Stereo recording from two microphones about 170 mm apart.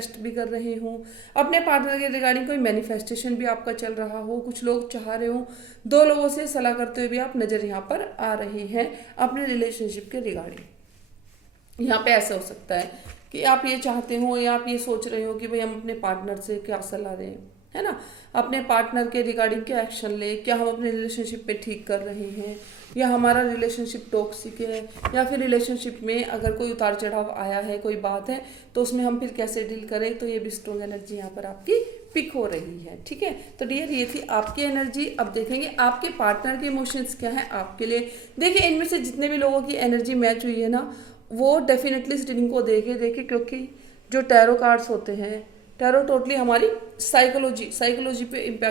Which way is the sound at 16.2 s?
25° left (ahead or behind).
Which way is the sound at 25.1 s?
25° left (ahead or behind).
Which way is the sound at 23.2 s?
25° left (ahead or behind).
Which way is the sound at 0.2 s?
25° left (ahead or behind).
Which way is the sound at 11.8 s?
25° left (ahead or behind).